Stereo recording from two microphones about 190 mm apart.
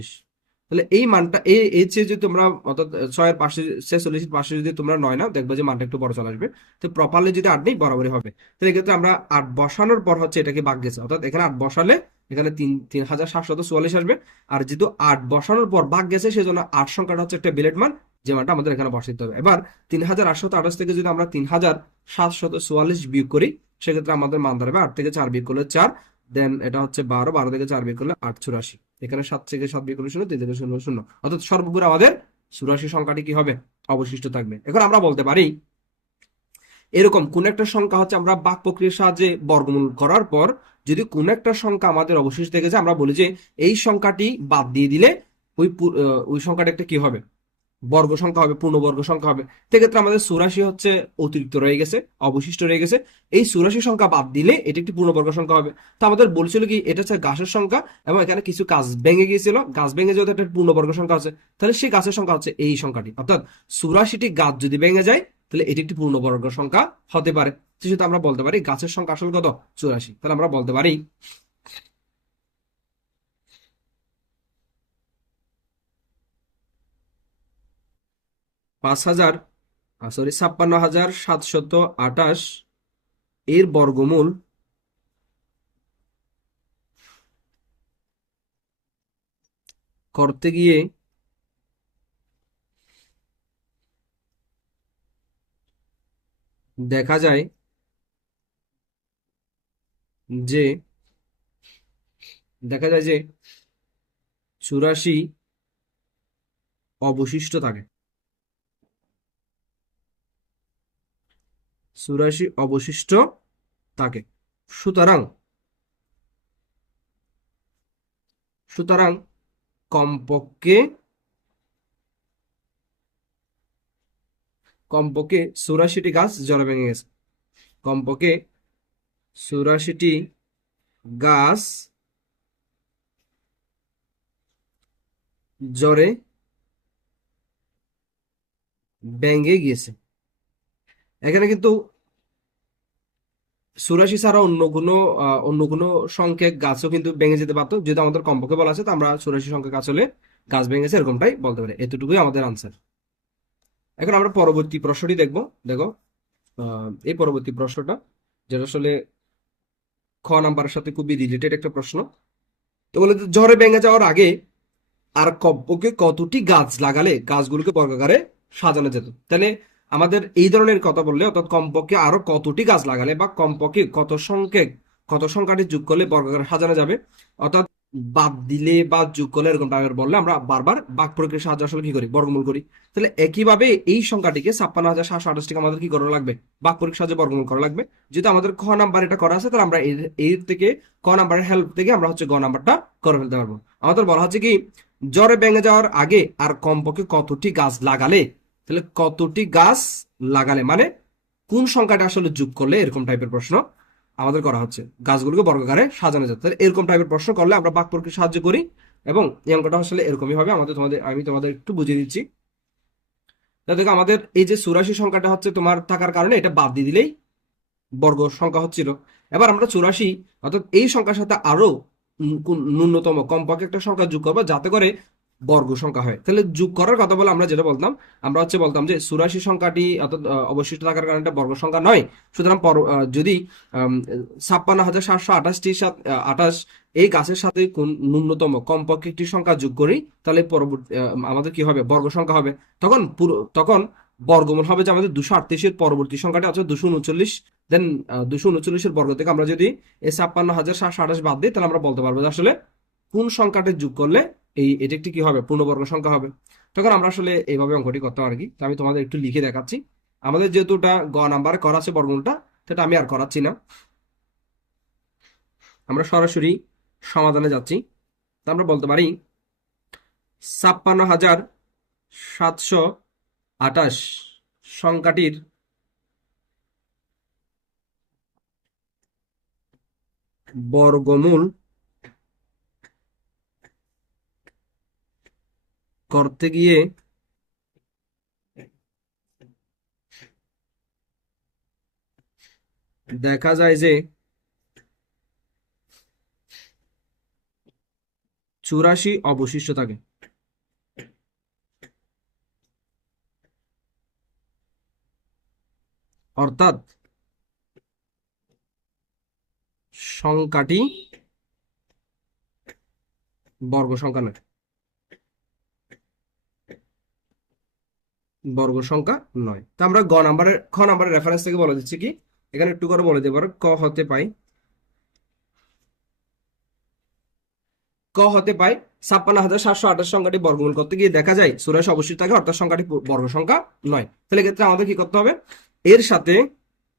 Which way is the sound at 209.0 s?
40° right (ahead or behind).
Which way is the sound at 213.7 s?
40° right (ahead or behind).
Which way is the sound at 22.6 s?
50° right (ahead or behind).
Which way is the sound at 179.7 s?
50° right (ahead or behind).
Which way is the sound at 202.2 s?
55° right (ahead or behind).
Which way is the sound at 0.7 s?
50° right (ahead or behind).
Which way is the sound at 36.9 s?
50° right (ahead or behind).